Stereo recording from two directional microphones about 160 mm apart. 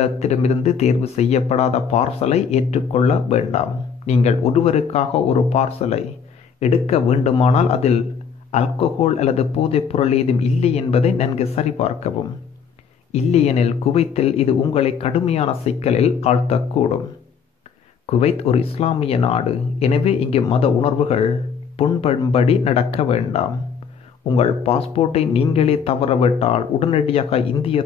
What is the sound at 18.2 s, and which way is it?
Speech, 40° left (ahead or behind).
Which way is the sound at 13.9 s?
40° left (ahead or behind).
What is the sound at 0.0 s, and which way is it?
Speech, 40° left (ahead or behind).